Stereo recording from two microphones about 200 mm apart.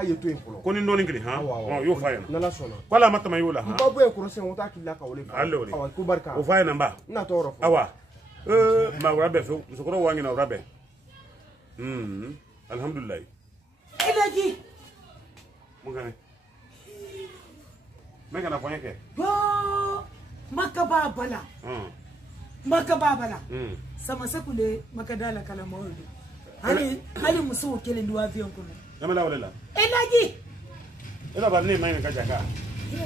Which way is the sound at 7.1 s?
15° left (ahead or behind).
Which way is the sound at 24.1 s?
10° left (ahead or behind).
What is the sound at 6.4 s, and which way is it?
A man's voice, 15° right (ahead or behind).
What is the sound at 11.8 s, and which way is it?
A man's voice, 10° right (ahead or behind).